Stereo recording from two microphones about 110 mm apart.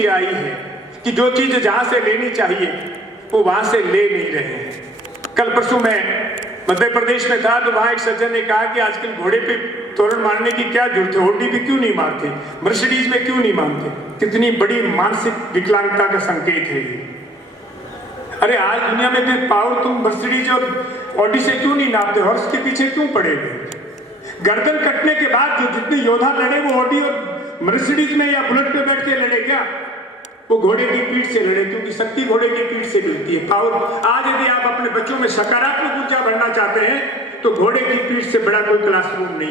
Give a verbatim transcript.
आई है कि जो चीज जहां से लेनी चाहिए वो वहां से ले नहीं रहे हैं। कल परसों में मध्य प्रदेश में था तो वहां एक सज्जन ने कहा कि आजकल घोड़े पे तोरण मारने की क्या जरूरत है, होडी पे क्यों नहीं मारते, मर्सिडीज में क्यों नहीं मारते। कितनी बड़ी मानसिक विकलांगता का संकेत है ये। अरे आज दुनिया में फिर पावर तुम मर्सिडीज और ऑडी से क्यों नहीं नापते, हॉर्स के पीछे क्यों पड़े हुए। गर्दन कटने के बाद जो जितने योद्धा लड़े वो ऑडी और मर्सिडीज में या बुलेट पे बैठ के लड़े क्या, वो घोड़े की पीठ से लड़े, क्योंकि शक्ति घोड़े की पीठ से मिलती है पावर। आज यदि आप अपने बच्चों में सकारात्मक ऊर्जा भरना चाहते हैं तो घोड़े की पीठ से बड़ा कोई क्लासरूम नहीं।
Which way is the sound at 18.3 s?
15° left (ahead or behind).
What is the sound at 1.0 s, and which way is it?
A man's voice, 5° right (ahead or behind).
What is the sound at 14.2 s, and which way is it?
A man's voice, 5° left (ahead or behind).